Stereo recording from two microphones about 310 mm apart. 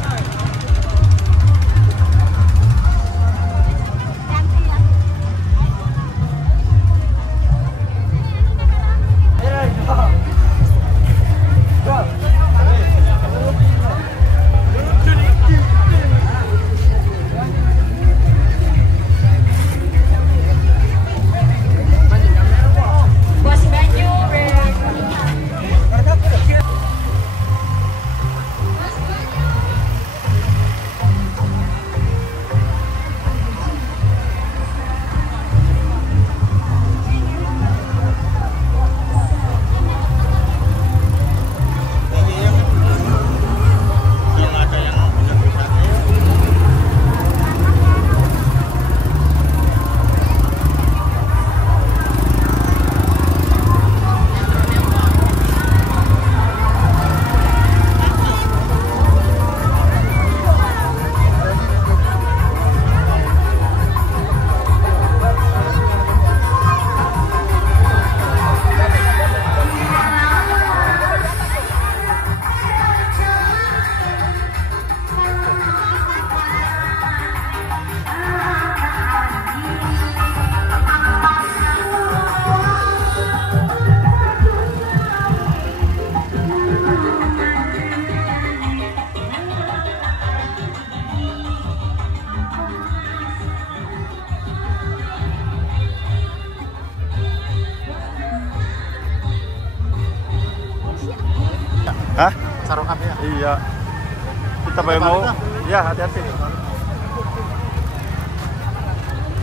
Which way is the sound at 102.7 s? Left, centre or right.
Centre.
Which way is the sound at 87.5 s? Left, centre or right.
Right.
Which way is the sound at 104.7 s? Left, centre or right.
Centre.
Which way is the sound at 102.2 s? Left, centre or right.
Centre.